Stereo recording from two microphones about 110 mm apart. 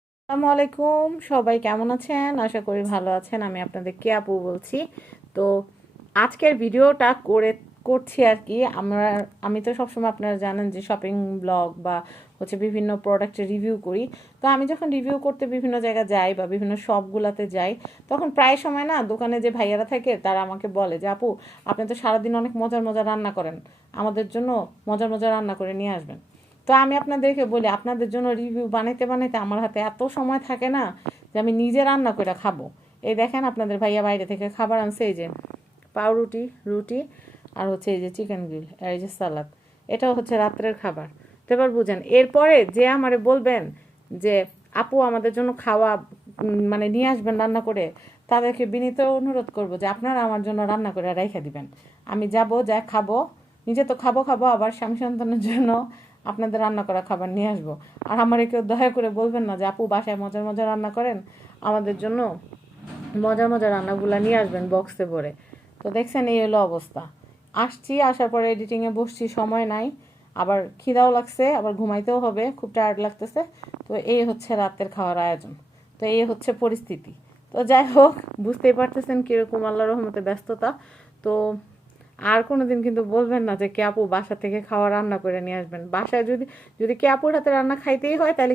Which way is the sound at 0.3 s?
15° left (ahead or behind).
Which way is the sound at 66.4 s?
15° left (ahead or behind).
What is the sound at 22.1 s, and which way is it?
A woman's voice, 20° left (ahead or behind).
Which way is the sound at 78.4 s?
10° left (ahead or behind).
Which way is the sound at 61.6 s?
10° left (ahead or behind).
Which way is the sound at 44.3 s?
20° left (ahead or behind).